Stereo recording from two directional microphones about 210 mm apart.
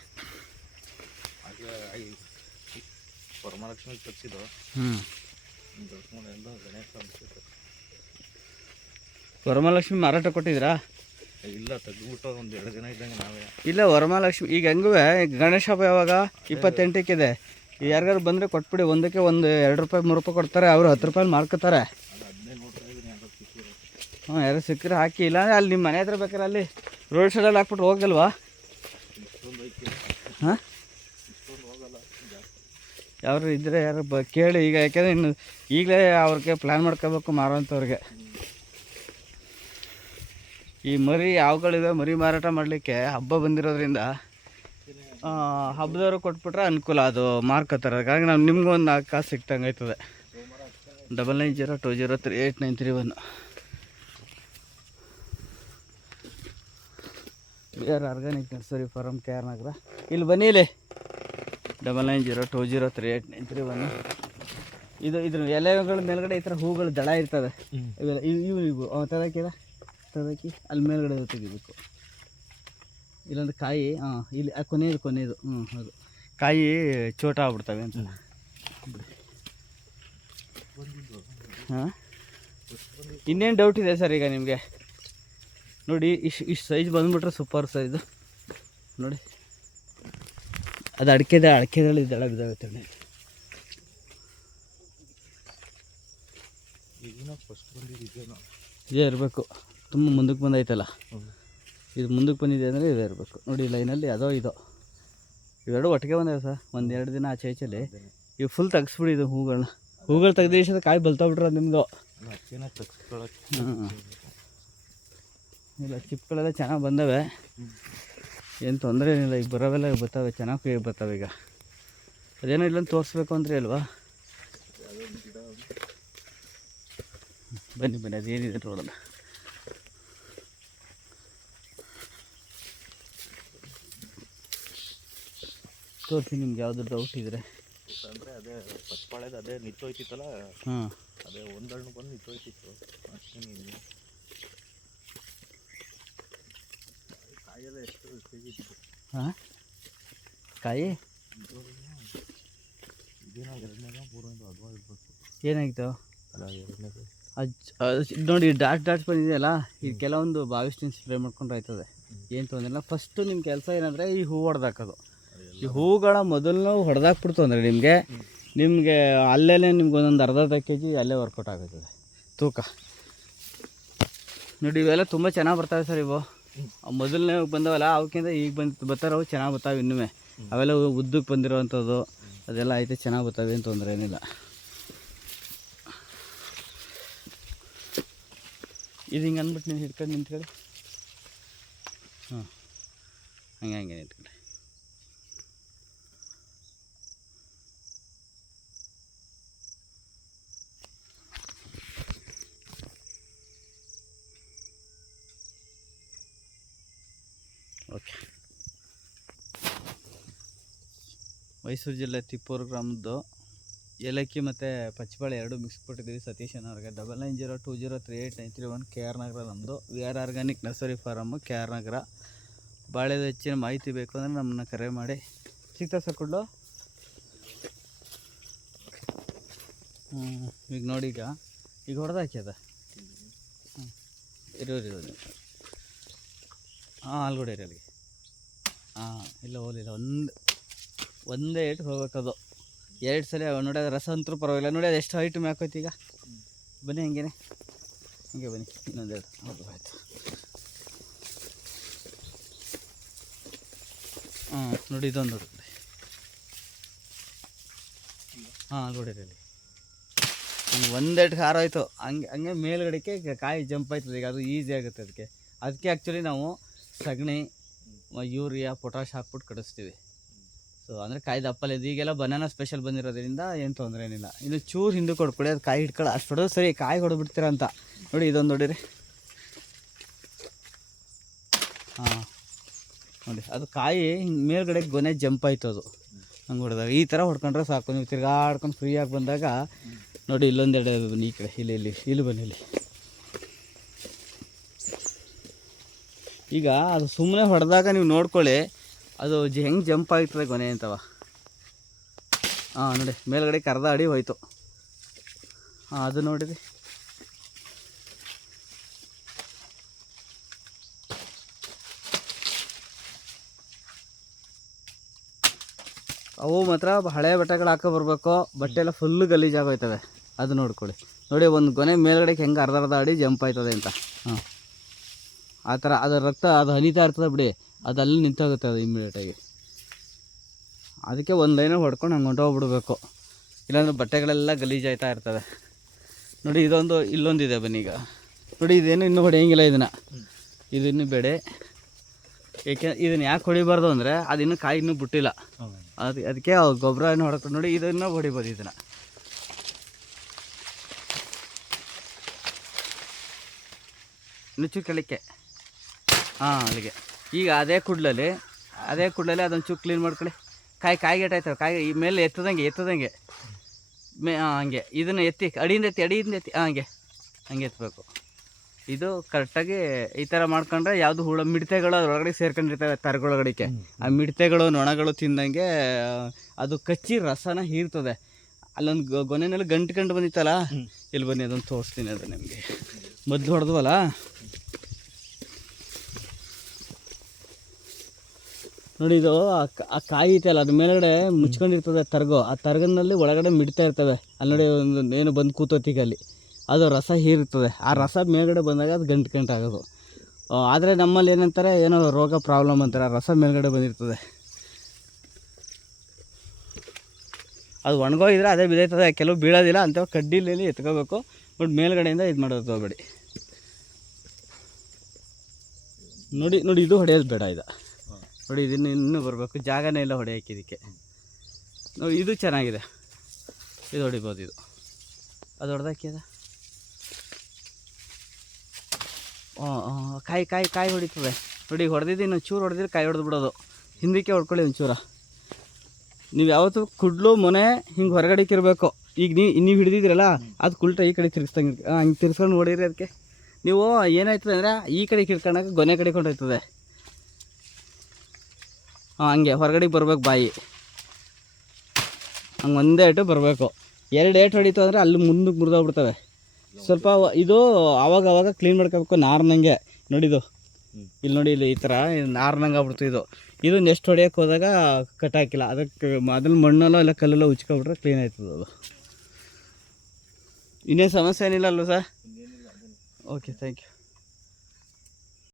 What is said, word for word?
ವರಮಹಾಲಕ್ಷ್ಮಿ ತರಿಸಿದ್ದು ವರಮಹಾಲಕ್ಷ್ಮಿ ಮಾರಾಟ ಕೊಟ್ಟಿದ್ರಾ? ಇಲ್ಲ, ತೆಗೆದ್ಬಿಟ್ಟು ಒಂದು ಎರಡು ದಿನ ಇದ್ದಂಗೆ ನಾವೇ. ಇಲ್ಲ, ವರಮಹಾಲಕ್ಷ್ಮಿ ಈಗ ಹೆಂಗೂ ಗಣೇಶ ಹಬ್ಬ ಯಾವಾಗ ಇಪ್ಪತ್ತೆಂಟಕ್ಕಿದೆ. ಯಾರಿಗಾರು ಬಂದರೆ ಕೊಟ್ಬಿಡಿ. ಒಂದಕ್ಕೆ ಒಂದು ಎರಡು ರೂಪಾಯಿ ಮೂರು ರೂಪಾಯಿ ಕೊಡ್ತಾರೆ, ಅವರು ಹತ್ತು ರೂಪಾಯಿ ಮಾರ್ಕೋತಾರೆ. ಹ್ಞೂ, ಯಾರು ಸಿಕ್ಕರೆ ಹಾಕಿ. ಇಲ್ಲ ಅಲ್ಲಿ ನಿಮ್ಮ ಮನೆ ಹತ್ರ ಬೇಕಾರೆ ಅಲ್ಲಿ ರೋಡ್ ಸೈಡಲ್ಲಿ ಹಾಕ್ಬಿಟ್ಟು ಹೋಗಲ್ವಾ? ಹಾಂ, ಯಾರು ಇದ್ದರೆ ಯಾರು ಬ ಕೇಳಿ ಈಗ. ಯಾಕೆಂದರೆ ಇನ್ನು ಈಗಲೇ ಅವ್ರಿಗೆ ಪ್ಲ್ಯಾನ್ ಮಾಡ್ಕೋಬೇಕು ಮಾರೋಂಥವ್ರಿಗೆ. ಈ ಮರಿ ಯಾವ್ಗಳಿವೆ ಮರಿ ಮಾರಾಟ ಮಾಡಲಿಕ್ಕೆ ಹಬ್ಬ ಬಂದಿರೋದ್ರಿಂದ ಹಬ್ಬದವರು ಕೊಟ್ಬಿಟ್ರೆ ಅನುಕೂಲ, ಅದು ಮಾರ್ಕೋತಾರೆ. ಹಾಗಾಗಿ ನಾವು ನಿಮ್ಗೆ ಒಂದು ನಾಲ್ಕು ಕಾಸು ಸಿಕ್ತಂಗೆ ಆಯ್ತದೆ. Double nine zero to zero three eight nine three one B R organic nursery farm K R ನಗರ. ಇಲ್ಲಿ ಬನ್ನಿ, ಇಲ್ಲಿ double nine zero to zero three eight nine three one. ಇದು ಇದ್ರ ಎಲೆಗಳ ಮೇಲ್ಗಡೆ ಈ ಥರ ಹೂಗಳು ದಳ ಇರ್ತವೆ. ಇವೆಲ್ಲ ಇವು ಇವು ತದಕಿದ ತದಕಿ ಅಲ್ಲಿ ಮೇಲ್ಗಡೆ ತೆಗಿಬೇಕು. ಇಲ್ಲೊಂದು ಕಾಯಿ, ಹಾಂ ಇಲ್ಲಿ ಕೊನೆಯದು ಕೊನೆಯದು ಹ್ಞೂ ಹೌದು, ಕಾಯಿ ಚೋಟ ಆಗ್ಬಿಡ್ತವೆ ಅಂತ. ಹಾಂ, ಇನ್ನೇನು ಡೌಟ್ ಇದೆ ಸರ್ ಈಗ ನಿಮಗೆ? ನೋಡಿ, ಇಷ್ಟು ಇಷ್ಟು ಸೈಜ್ ಬಂದುಬಿಟ್ರೆ ಸೂಪರ್ ಸೈಜು ನೋಡಿ. ಅದು ಅಡಿಕೆದ ಅಡಿಕೆದಲ್ಲಿ ದಳ ಬಿದ್ದಾಗುತ್ತೆ. ಇದೇ ಇರಬೇಕು, ತುಂಬ ಮುಂದಕ್ಕೆ ಬಂದೈತಲ್ಲ ಇದು. ಮುಂದಕ್ಕೆ ಬಂದಿದೆ ಅಂದರೆ ಇದೇ ಇರಬೇಕು ನೋಡಿ. ಲೈನಲ್ಲಿ ಅದೋ ಇದೋ ಇವೆರಡು ಒಟ್ಟಿಗೆ ಬಂದಿದೆ ಸರ್. ಒಂದು ಎರಡು ದಿನ ಆಚೆ ಈಚೆಲಿ ಇವು ಫುಲ್ ತೆಗಿಸ್ಬಿಡಿ. ಇದು ಹೂಗಳನ್ನ ಹೂಗಳು ತೆಗೆದ ಇಷ್ಟದ ಕಾಯಿ ಬಲ್ತಾಬಿಟ್ರೆ ನಿಮ್ಮದು. ಹಾಂ, ಇಲ್ಲ ಚಿಪ್ಗಳೆಲ್ಲ ಚೆನ್ನಾಗಿ ಬಂದವೆ, ಏನು ತೊಂದರೆ ಏನಿಲ್ಲ. ಈಗ ಬರೋವೆಲ್ಲ ಬರ್ತವೆ, ಚೆನ್ನಾಗಿ ಬರ್ತವೆ. ಈಗ ಅದೇನೋ ಇಲ್ಲೊಂದು ತೋರಿಸ್ಬೇಕು ಅಂದರೆ ಅಲ್ವಾ? ಬನ್ನಿ ಬನ್ನಿ, ಅದೇನಿದೆ ನೋಡೋಣ. ತೋರಿಸಿ ನಿಮ್ಗೆ ಯಾವುದು ಡೌಟ್ ಇದ್ರೆ. ಅಂದರೆ ಅದೇ ಪಚ್ಚಪಾಳ್ಯದ ಅದೇ ನಿಂತೋಯ್ತಿತ್ತಲ್ಲ. ಹಾಂ, ಅದೇ ಒಂದು ಹಣ್ಣು ಬಂದು ನಿಂತೋಯ್ತಿತ್ತು ಅಷ್ಟೇನಿಲ್ಲ. ಕಾಯೆಲ್ಲ ಎಷ್ಟು ತೆಗಿತಿತ್ತು? ಹಾಂ, ಕಾಯಿ ಇದೇನೋ ಎರಡನೇದ ಮೂರನೇದು ಅದ್ವಾ ಇರಬೇಕು. ಏನಾಗಿತ್ತು ಅಲ್ಲ ಎರಡನೇದು? ಅದು ನೋಡಿ ಡಾಟ್ ಡಾಟ್ಸ್ ಬಂದಿದೆಯಲ್ಲ, ಇದು ಕೆಲವೊಂದು ಬಾವಿಸ್ಟಿನ್ ಸ್ಪ್ರೇ ಮಾಡ್ಕೊಂಡು ಆಯ್ತದೆ, ಏನು ತೊಂದರೆ ಇಲ್ಲ. ಫಸ್ಟು ನಿಮ್ಮ ಕೆಲಸ ಏನಂದರೆ ಈ ಹೂ ಹೊಡೆದಾಕೋದು. ಈ ಹೂಗಳ ಮೊದಲು ನಾವು ಹೊಡೆದಾಕ್ಬಿಡ್ತು ಅಂದರೆ ನಿಮಗೆ ನಿಮಗೆ ಅಲ್ಲೇ ನಿಮ್ಗೆ ಒಂದೊಂದು ಅರ್ಧ ಅರ್ಧ ಕೆ ಜಿ ಅಲ್ಲೇ ವರ್ಕೌಟ್ ಆಗುತ್ತದೆ ತೂಕ. ನೋಡಿ ಇವೆಲ್ಲ ತುಂಬ ಚೆನ್ನಾಗಿ ಬರ್ತವೆ ಸರ್. ಇವು ಮೊದಲನೇ ಬಂದವಲ್ಲ, ಅವಕ್ಕಿಂತ ಈಗ ಬಂದು ಬರ್ತಾರೆ ಅವು ಚೆನ್ನಾಗಿ ಬರ್ತಾವೆ. ಇನ್ನೂ ಅವೆಲ್ಲ ಉದ್ದಕ್ಕೆ ಬಂದಿರೋವಂಥದ್ದು ಅದೆಲ್ಲ ಐತೆ, ಚೆನ್ನಾಗಿ ಬರ್ತವೆ, ಏನು ತೊಂದರೆ ಏನಿಲ್ಲ. ಇದು ಹಿಂಗೆ ಅಂದ್ಬಿಟ್ಟು ನೀವು ಹಿಡ್ಕೊಂಡು ನಿಂತ್ಕೊಳ್ಳಿ. ಹಾಂ, ಹಂಗೆ ಹಂಗೆ ನಿಂತ್ಕೊಳ್ಳಿ. ಓಕೆ, ಮೈಸೂರು ಜಿಲ್ಲೆ ತಿಪ್ಪೂರು ಗ್ರಾಮದ್ದು ಏಲಕ್ಕಿ ಮತ್ತು ಪಚ್ಚಬಾಳೆ ಎರಡು ಮಿಕ್ಸ್ ಕೊಟ್ಟಿದ್ದೀವಿ ಸತೀಶನವ್ರಿಗೆ. Double nine zero to zero three eight nine three one K R ನಗರ ನಮ್ಮದು. We are organic nursery form, K R ನಗರ. ಬಾಳೆದು ಹೆಚ್ಚಿನ ಮಾಹಿತಿ ಬೇಕು ಅಂದರೆ ನಮ್ಮನ್ನ ಕರೆ ಮಾಡಿ. ಸಿಗ್ತಾ ಸರ್ ಕೊಡ್ಲು? ಹ್ಞೂ, ಈಗ ನೋಡಿ, ಈಗ ಈಗ ಹೊಡೆದಾಕಿ ಅದ. ಹ್ಞೂ, ಇರೋರು ಇರೋದು. ಹಾಂ, ಆಲ್ಗಡೆ ಇರಿ ಅಲ್ಲಿಗೆ. ಹಾಂ ಇಲ್ಲ ಹೋಗಲಿಲ್ಲ, ಒಂದು ಒಂದೇ ಏಟು ಹೋಗ್ಬೇಕದು. ಎರಡು ಸಲ ನೋಡಿ ಅದು ರಸ ಅಂತೂ ಪರವಾಗಿಲ್ಲ. ನೋಡಿ ಅದು ಎಷ್ಟು ಹೈಟು ಮ್ಯಾಕೋಯ್ತು ಈಗ. ಬನ್ನಿ ಹಂಗೇನೆ, ಹಂಗೆ ಬನ್ನಿ ಇನ್ನೊಂದೆರಡು. ಹೌದು ಆಯಿತು. ಹಾಂ ನೋಡಿ ಇದೊಂದು ನೋಡಿ. ಹಾಂ ನೋಡಿರಿ ಅಲ್ಲಿ ಹಂಗೆ ಒಂದೆರಡು ಹಾರ ಆಯಿತು. ಹಂಗೆ ಹಂಗೆ ಮೇಲ್ಗಡೆಗೆ ಕಾಯಿ ಜಂಪ್ ಆಯ್ತದೆ. ಈಗ ಅದು ಈಸಿ ಆಗುತ್ತೆ ಅದಕ್ಕೆ. ಅದಕ್ಕೆ ಆ್ಯಕ್ಚುಲಿ ನಾವು ಸಗಣಿ, ಯೂರಿಯಾ, ಪೊಟ್ಯಾಶ್ ಹಾಕ್ಬಿಟ್ಟು ಕಡಿಸ್ತೀವಿ. ಸೊ ಅಂದರೆ ಕಾಯಿ ದಪ್ಪಲಿದ್ದು. ಈಗೆಲ್ಲ ಬನಾನಾ ಸ್ಪೆಷಲ್ ಬಂದಿರೋದ್ರಿಂದ ಏನು ತೊಂದರೆ ಏನಿಲ್ಲ. ಇನ್ನು ಚೂರು ಹಿಂದೆ ಕೊಡ್ಕೊಡಿ, ಅದು ಕಾಯಿ ಹಿಡ್ಕೊಳ್ಳಿ. ಅಷ್ಟು ಹೊಡೆದು ಸರಿ ಕಾಯಿ ಹೊಡೆದ್ಬಿಡ್ತೀರ ಅಂತ. ನೋಡಿ ಇದೊಂದು ನೋಡಿರಿ. ಹಾಂ ನೋಡಿ ಅದು ಕಾಯಿ ಹಿಂಗೆ ಮೇಲ್ಗಡೆ ಗೊನೆ ಜಂಪ್ ಆಯಿತು. ಅದು ಹಂಗೆ ಹೊಡೆದಾಗ ಈ ಥರ ಹೊಡ್ಕೊಂಡ್ರೆ ಸಾಕು. ನೀವು ತಿರ್ಗಾಡ್ಕೊಂಡು ಫ್ರೀಯಾಗಿ ಬಂದಾಗ ನೋಡಿ ಇಲ್ಲೊಂದೆರಡು ಬನ್ನಿ ಈ ಕಡೆ. ಇಲ್ಲಿ ಇಲ್ಲಿ ಇಲ್ಲಿ ಬನ್ನಿ ಇಲ್ಲಿ. ಈಗ ಅದು ಸುಮ್ಮನೆ ಹೊಡೆದಾಗ ನೀವು ನೋಡ್ಕೊಳ್ಳಿ ಅದು ಜ ಹೆಂಗೆ ಜಂಪ್ ಆಗ್ತದೆ ಗೊನೆ ಅಂತವ. ಹಾಂ ನೋಡಿ ಮೇಲ್ಗಡೆ ಅರ್ಧ ಅಡಿ ಹೋಯ್ತು. ಹಾಂ ಅದು ನೋಡಿರಿ. ಅವು ಮಾತ್ರ ಹಳೆ ಬಟ್ಟೆಗಳು ಹಾಕೋ ಬರಬೇಕು. ಬಟ್ಟೆ ಎಲ್ಲ ಫುಲ್ಲು ಗಲೀಜಾಗೋಯ್ತವೆ. ಅದು ನೋಡ್ಕೊಳ್ಳಿ. ನೋಡಿ ಒಂದು ಗೊನೆ ಮೇಲ್ಗಡೆಗೆ ಹೆಂಗೆ ಅರ್ಧ ಅರ್ಧ ಅಡಿ ಜಂಪ್ ಆಯ್ತದೆ ಅಂತ. ಹಾಂ ಆ ಥರ ಅದು ರಕ್ತ ಅದು ಹನಿತಾ ಇರ್ತದೆ ಬಿಡಿ, ಅದು ಅಲ್ಲಿ ನಿಂತೋಗುತ್ತೆ ಅದು ಇಮ್ಮಿಡಿಯೇಟಾಗಿ. ಅದಕ್ಕೆ ಒಂದು ಲೈನ ಹೊಡ್ಕೊಂಡು ಹಂಗೆ ಹೊಂಟೋಗ್ಬಿಡ್ಬೇಕು, ಇಲ್ಲಾಂದ್ರೆ ಬಟ್ಟೆಗಳೆಲ್ಲ ಗಲೀಜಾಯ್ತಾ ಇರ್ತವೆ. ನೋಡಿ ಇದೊಂದು ಇಲ್ಲೊಂದಿದೆ ಬನ್ನಿ. ಈಗ ನೋಡಿ ಇದೇನು ಇನ್ನೂ ಹೊಡೆಯಂಗಿಲ್ಲ ಇದನ್ನು. ಇದು ಇನ್ನೂ ಬೇಡ. ಏಕೆ ಇದನ್ನು ಯಾಕೆ ಹೊಡಿಬಾರ್ದು ಅಂದರೆ ಅದು ಇನ್ನೂ ಕಾಯಿ ಇನ್ನೂ ಬಿಟ್ಟಿಲ್ಲ. ಅದು ಅದಕ್ಕೆ ಗೊಬ್ಬರ ಏನು ಹೊಡ್ಕೊಂಡು ನೋಡಿ ಇದನ್ನು ಹೊಡಿಬೋದು ಇದನ್ನು. ನುಚ್ಚು ಕೆಳಕ್ಕೆ. ಹಾಂ ಅಲ್ಲಿಗೆ. ಈಗ ಅದೇ ಕುಡ್ಲಲ್ಲಿ ಅದೇ ಕುಡ್ಲಲ್ಲಿ ಅದೊಂದು ಚೂರು ಕ್ಲೀನ್ ಮಾಡ್ಕೊಳ್ಳಿ. ಕಾಯಿ ಕಾಯಿಗೆಟ್ ಆಯ್ತವೆ. ಕಾಯಿ ಈ ಮೇಲೆ ಎತ್ತದಂಗೆ ಎತ್ತದಂಗೆ ಮೇ ಹಾಂ ಹಂಗೆ ಇದನ್ನು ಎತ್ತಿ ಅಡಿಯಿಂದ ಎತ್ತಿ ಅಡಿಯಿಂದ ಎತ್ತಿ ಹಾಂ ಹಂಗೆ ಹಂಗೆ ಎತ್ತಬೇಕು. ಇದು ಕರೆಕ್ಟಾಗಿ ಈ ಥರ ಮಾಡ್ಕೊಂಡ್ರೆ ಯಾವುದು ಹುಳ ಮಿಡತೆಗಳು ಅದರೊಳಗಡೆ ಸೇರ್ಕೊಂಡಿರ್ತವೆ ತರಗೊಳಗಡಿಕೆ. ಆ ಮಿಡತೆಗಳು ನೊಣಗಳು ತಿಂದಂಗೆ ಅದು ಕಚ್ಚಿ ರಸನ ಹೀರ್ತದೆ. ಅಲ್ಲೊಂದು ಗೊನೆಯಲ್ಲಿ ಗಂಟು ಗಂಟು ಬಂದಿತ್ತಲ್ಲ, ಇಲ್ಲಿ ಬನ್ನಿ ಅದೊಂದು ತೋರಿಸ್ತೀನಿ. ಅದು ನಿಮಗೆ ಮೊದಲು ಹೊಡೆದ್ವಲ್ಲ, ನೋಡಿ ಇದು ಆ ಕಾಯಿ ಐತಲ್ಲ ಅದ್ರ ಮೇಲ್ಗಡೆ ಮುಚ್ಕೊಂಡಿರ್ತದೆ ತರ್ಗೋ. ಆ ತರ್ಗನಲ್ಲಿ ಒಳಗಡೆ ಮಿಡ್ತಾ ಇರ್ತವೆ. ಅಲ್ಲಿ ನೋಡಿ ಒಂದು ಏನು ಬಂದು ಕೂತೋತಿಗೆ ಅಲ್ಲಿ ಅದು ರಸ ಹೀರ್ತದೆ. ಆ ರಸ ಮೇಲ್ಗಡೆ ಬಂದಾಗ ಅದು ಗಂಟು ಗಂಟು ಆಗೋದು. ಆದರೆ ನಮ್ಮಲ್ಲಿ ಏನಂತಾರೆ ಏನೋ ರೋಗ ಪ್ರಾಬ್ಲಮ್ ಅಂತಾರೆ. ಆ ರಸ ಮೇಲ್ಗಡೆ ಬಂದಿರ್ತದೆ. ಅದು ಒಣಗೋಗಿದ್ರೆ ಅದೇ ಬಿದ್ದೈತದೆ. ಕೆಲವು ಬೀಳೋದಿಲ್ಲ ಅಂಥವು ಕಡ್ಡಿಲಿ ಎತ್ಕೋಬೇಕು. ಬಟ್ ಮೇಲ್ಗಡೆಯಿಂದ ಇದು ಮಾಡೋದು ಹೋಗ್ಬೇಡಿ. ನೋಡಿ ನೋಡಿ ಇದು ಹೊಡೆಯೋದು ಬೇಡ. ಇದು ನೋಡಿ ಇದನ್ನು ಇನ್ನೂ ಬರಬೇಕು. ಜಾಗನೇ ಇಲ್ಲ ಹೊಡೆಯೋಕ್ಕೆ ಇದಕ್ಕೆ. ನೋಡಿ ಇದು ಚೆನ್ನಾಗಿದೆ. ಇದು ಹೊಡಿಬೋದು. ಇದು ಅದು ಹೊಡೆದಾಕಿ ಅದ. ಹಾಂ ಕಾಯಿ ಕಾಯಿ ಕಾಯಿ ಹೊಡಿತದೆ ನೋಡಿ. ಹೊಡೆದಿದ್ದು ಇನ್ನೊಂದು ಚೂರು ಹೊಡೆದಿದ್ರೆ ಕಾಯಿ ಹೊಡೆದು ಬಿಡೋದು. ಹಿಂದಕ್ಕೆ ಹೊಡ್ಕೊಳ್ಳಿ ಒಂಚೂರ. ನೀವು ಯಾವತ್ತೂ ಕುಡ್ಲು ಮೊನೆ ಹಿಂಗೆ ಹೊರಗಡೆಗೆ ಇರಬೇಕು. ಈಗ ನೀವು ನೀವು ಹಿಡಿದಿದ್ರಲ್ಲ ಅದು ಕುಲ್ಟ ಈ ಕಡೆ ತಿರ್ಗಿಸ್ದಂಗೆ ಹಂಗೆ ತಿರ್ಸ್ಕೊಂಡು ಹೊಡೀರಿ. ಅದಕ್ಕೆ ನೀವು ಏನಾಯ್ತದೆ ಅಂದರೆ ಈ ಕಡೆ ಕಿರ್ಕೊಂಡಾಗ ಗೊನೆ ಕಡೆ ಕೊಂಡೋಯ್ತದೆ. ಹಾಂ ಹಂಗೆ ಹೊರಗಡೆಗೆ ಬರ್ಬೇಕು ಬಾಯಿ. ಹಂಗೆ ಒಂದೇ ಏಟು ಬರಬೇಕು. ಎರಡು ಏಟು ಹೊಡಿತು ಅಂದರೆ ಅಲ್ಲಿ ಮುಂದಕ್ಕೆ ಮುರಿದೋಗ್ಬಿಡ್ತವೆ. ಸ್ವಲ್ಪ ಇದು ಆವಾಗ ಆವಾಗ ಕ್ಲೀನ್ ಮಾಡ್ಕೋಬೇಕು. ನಾರ್ನಂಗೆ ನೋಡಿದು ಇಲ್ಲಿ ನೋಡಿ, ಇಲ್ಲಿ ಈ ಥರ ನಾರ್ನಂಗೆ ಆಗ್ಬಿಡ್ತು. ಇದು ಇದು ನೆಕ್ಸ್ಟ್ ಹೊಡಿಯೋಕ್ಕೆ ಹೋದಾಗ ಕಟ್ ಹಾಕಿಲ್ಲ. ಅದಕ್ಕೆ ಅದ್ರಲ್ಲಿ ಮಣ್ಣೆಲ್ಲ ಎಲ್ಲ ಕಲ್ಲೆಲ್ಲ ಉಚ್ಕೊಬಿಟ್ರೆ ಕ್ಲೀನ್ ಆಯ್ತದೆ ಅದು. ಇನ್ನೇನು ಸಮಸ್ಯೆ ಏನಿಲ್ಲ ಅಲ್ವ ಸರ್? Okay, thank you.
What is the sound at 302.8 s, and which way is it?
Speech, 15° left (ahead or behind).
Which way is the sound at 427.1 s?
45° right (ahead or behind).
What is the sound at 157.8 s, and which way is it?
Speech, centre (ahead or behind).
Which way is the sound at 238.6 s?
Centre (ahead or behind).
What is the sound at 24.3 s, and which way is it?
Speech, 15° left (ahead or behind).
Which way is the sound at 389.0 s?
25° left (ahead or behind).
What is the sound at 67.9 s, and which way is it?
Speech, 20° left (ahead or behind).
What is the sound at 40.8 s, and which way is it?
Speech, 5° right (ahead or behind).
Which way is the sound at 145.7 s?
30° right (ahead or behind).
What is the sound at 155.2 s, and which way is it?
Cricket, centre (ahead or behind).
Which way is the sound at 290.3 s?
25° left (ahead or behind).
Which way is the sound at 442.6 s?
10° left (ahead or behind).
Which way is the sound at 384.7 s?
55° right (ahead or behind).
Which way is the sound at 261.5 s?
5° right (ahead or behind).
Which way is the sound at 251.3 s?
55° right (ahead or behind).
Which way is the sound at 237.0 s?
5° right (ahead or behind).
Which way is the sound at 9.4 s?
10° right (ahead or behind).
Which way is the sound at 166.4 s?
25° left (ahead or behind).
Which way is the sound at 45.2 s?
5° right (ahead or behind).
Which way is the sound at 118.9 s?
10° left (ahead or behind).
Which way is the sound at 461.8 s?
40° left (ahead or behind).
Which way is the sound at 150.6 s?
5° left (ahead or behind).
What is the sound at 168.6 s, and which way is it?
Speech, 40° left (ahead or behind).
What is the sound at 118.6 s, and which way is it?
Speech, 15° left (ahead or behind).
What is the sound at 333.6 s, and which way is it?
A man's voice, 15° left (ahead or behind).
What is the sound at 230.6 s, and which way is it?
Cricket, centre (ahead or behind).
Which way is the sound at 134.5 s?
60° right (ahead or behind).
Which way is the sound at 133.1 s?
55° right (ahead or behind).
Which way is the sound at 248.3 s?
10° left (ahead or behind).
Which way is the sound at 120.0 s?
10° right (ahead or behind).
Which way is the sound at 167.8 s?
55° left (ahead or behind).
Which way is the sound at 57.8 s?
15° left (ahead or behind).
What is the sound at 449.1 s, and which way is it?
Speech, 25° left (ahead or behind).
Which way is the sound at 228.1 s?
25° right (ahead or behind).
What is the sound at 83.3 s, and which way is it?
Speech, 5° left (ahead or behind).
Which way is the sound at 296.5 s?
30° left (ahead or behind).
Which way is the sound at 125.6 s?
55° right (ahead or behind).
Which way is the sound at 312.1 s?
25° right (ahead or behind).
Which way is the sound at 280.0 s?
50° right (ahead or behind).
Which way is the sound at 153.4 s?
40° right (ahead or behind).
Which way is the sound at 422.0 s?
15° left (ahead or behind).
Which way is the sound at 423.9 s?
Centre (ahead or behind).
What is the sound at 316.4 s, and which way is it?
Speech, 10° left (ahead or behind).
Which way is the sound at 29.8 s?
50° right (ahead or behind).